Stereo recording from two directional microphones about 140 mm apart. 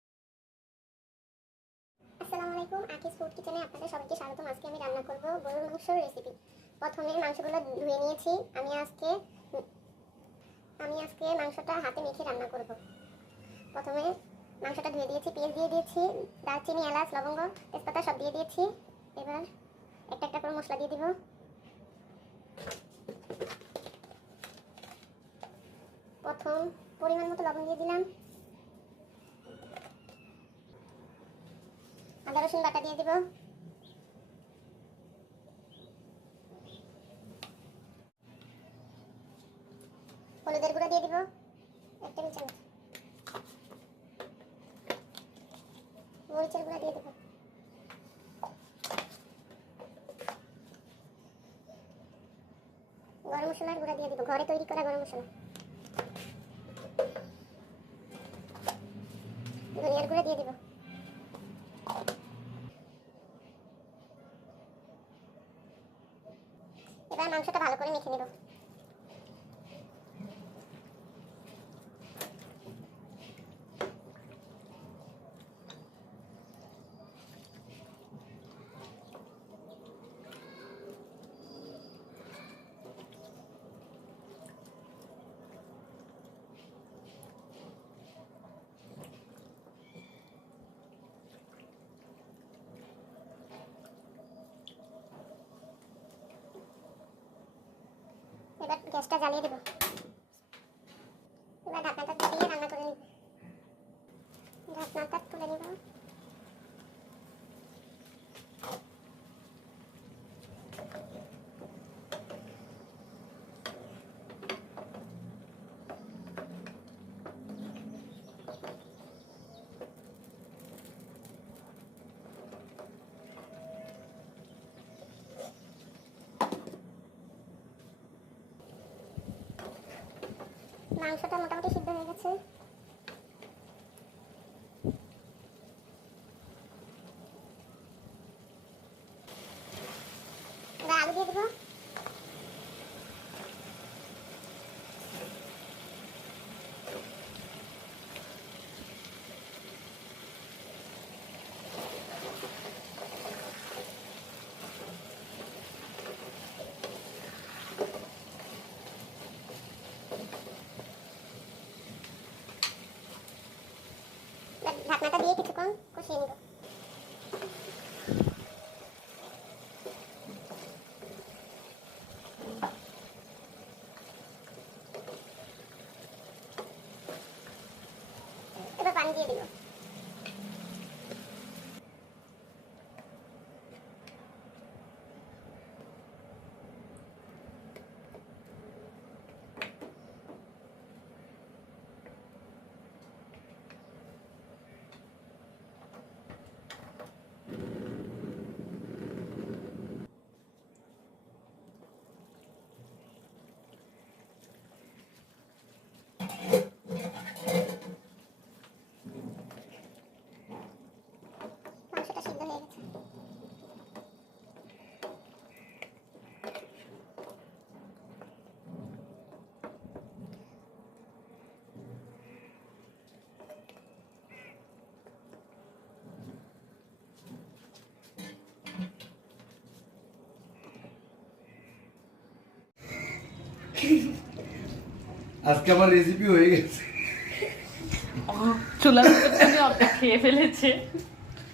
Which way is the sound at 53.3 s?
10° right (ahead or behind).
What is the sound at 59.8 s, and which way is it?
Speech, 10° right (ahead or behind).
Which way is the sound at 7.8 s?
5° left (ahead or behind).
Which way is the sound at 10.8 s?
10° left (ahead or behind).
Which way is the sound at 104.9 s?
10° right (ahead or behind).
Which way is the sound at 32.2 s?
35° right (ahead or behind).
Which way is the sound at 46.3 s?
20° right (ahead or behind).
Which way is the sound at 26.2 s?
25° right (ahead or behind).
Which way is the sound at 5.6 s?
5° right (ahead or behind).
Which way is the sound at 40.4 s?
25° right (ahead or behind).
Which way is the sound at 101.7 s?
10° right (ahead or behind).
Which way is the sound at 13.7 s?
5° left (ahead or behind).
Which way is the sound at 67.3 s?
Centre (ahead or behind).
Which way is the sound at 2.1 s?
10° right (ahead or behind).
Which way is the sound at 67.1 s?
15° right (ahead or behind).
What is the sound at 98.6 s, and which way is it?
Speech, 15° right (ahead or behind).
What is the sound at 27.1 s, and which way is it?
A child's voice, 20° right (ahead or behind).